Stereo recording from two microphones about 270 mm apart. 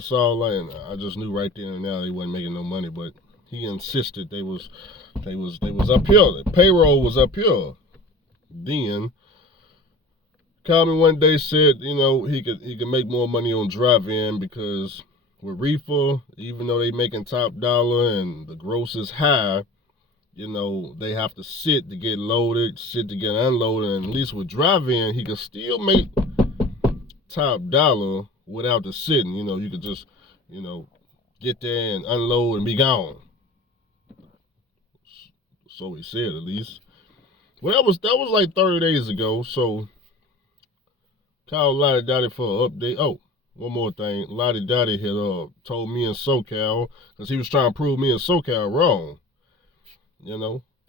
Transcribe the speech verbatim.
saw, like, I just knew right there and now they wasn't making no money, but he insisted they was, they was, they was up here. The payroll was up here. Then, called me one day, said, you know, he could, he could make more money on drive-in because with reefer, even though they making top dollar and the gross is high, you know, they have to sit to get loaded, sit to get unloaded, and at least with drive-in, he could still make top dollar without the sitting. You know, you could just, you know, get there and unload and be gone. So he said, at least. Well, that was that was like thirty days ago. So called Lottie Dottie for an update. Oh, one more thing. Lottie Dottie had uh, told me in SoCal, because he was trying to prove me in SoCal wrong. You know,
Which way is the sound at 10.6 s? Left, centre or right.
Centre.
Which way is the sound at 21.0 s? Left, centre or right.
Centre.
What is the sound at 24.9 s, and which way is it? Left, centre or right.
Speech, centre.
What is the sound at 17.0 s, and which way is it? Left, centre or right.
Speech, centre.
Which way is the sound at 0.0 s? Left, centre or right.
Centre.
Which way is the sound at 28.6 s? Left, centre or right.
Centre.